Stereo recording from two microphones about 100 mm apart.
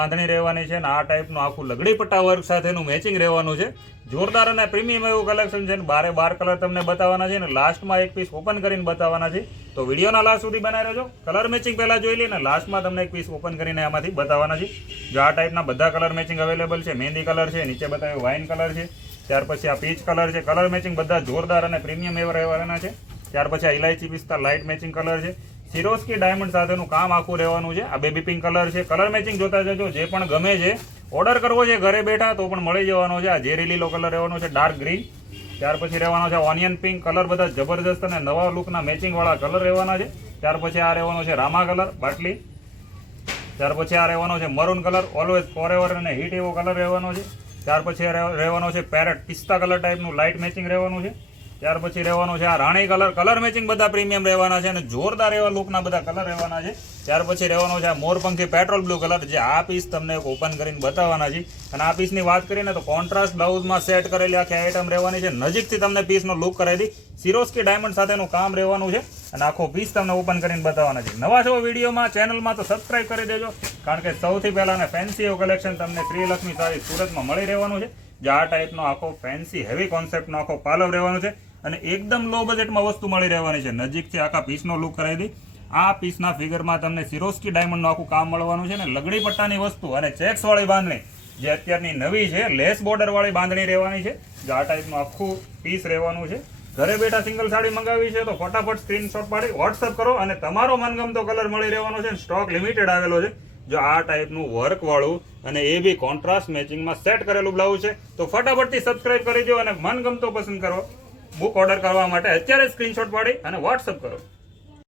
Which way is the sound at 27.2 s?
50° left (ahead or behind).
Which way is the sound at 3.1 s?
35° left (ahead or behind).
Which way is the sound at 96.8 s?
30° left (ahead or behind).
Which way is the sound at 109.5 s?
15° left (ahead or behind).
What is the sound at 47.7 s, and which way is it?
Speech, 30° left (ahead or behind).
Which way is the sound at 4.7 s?
50° left (ahead or behind).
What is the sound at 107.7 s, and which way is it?
A man's voice, 40° left (ahead or behind).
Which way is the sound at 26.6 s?
40° left (ahead or behind).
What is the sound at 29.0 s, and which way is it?
A man's voice, 15° left (ahead or behind).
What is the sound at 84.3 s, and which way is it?
A man's voice, 90° left.